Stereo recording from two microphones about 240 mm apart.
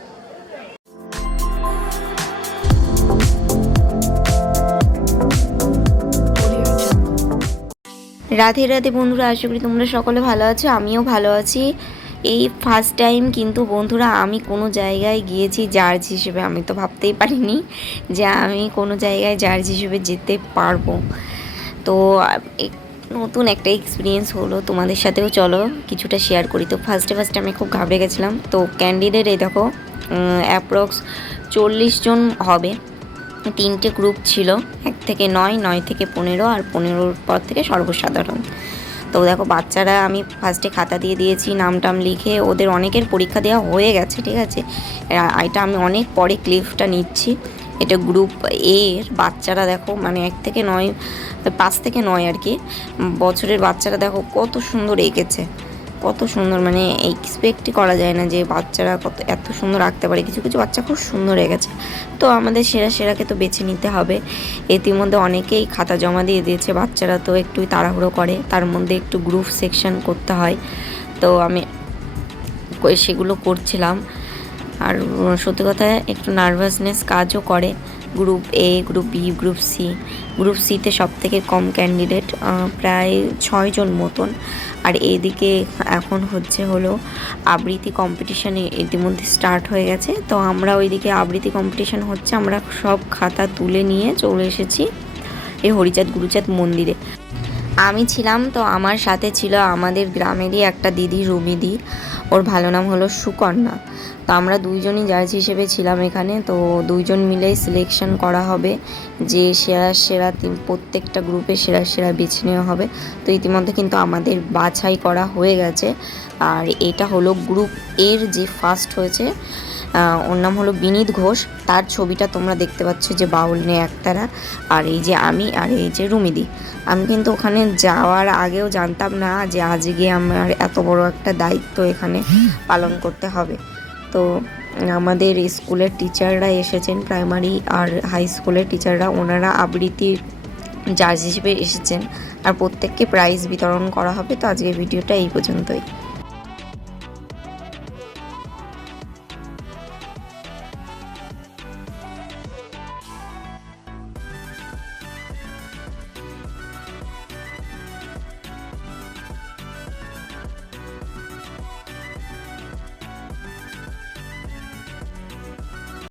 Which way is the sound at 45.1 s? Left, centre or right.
Centre.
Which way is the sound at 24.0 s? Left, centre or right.
Centre.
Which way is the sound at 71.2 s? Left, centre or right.
Centre.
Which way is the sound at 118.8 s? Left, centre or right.
Centre.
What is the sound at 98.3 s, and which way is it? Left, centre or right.
A woman's voice, centre.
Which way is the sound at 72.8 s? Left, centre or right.
Centre.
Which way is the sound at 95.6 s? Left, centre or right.
Centre.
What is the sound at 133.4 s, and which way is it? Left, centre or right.
Speech, centre.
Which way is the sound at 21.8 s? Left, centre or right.
Centre.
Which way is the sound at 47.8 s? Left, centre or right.
Centre.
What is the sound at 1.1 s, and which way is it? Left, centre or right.
Music, centre.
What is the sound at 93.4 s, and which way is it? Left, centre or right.
Speech, centre.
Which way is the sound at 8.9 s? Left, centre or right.
Centre.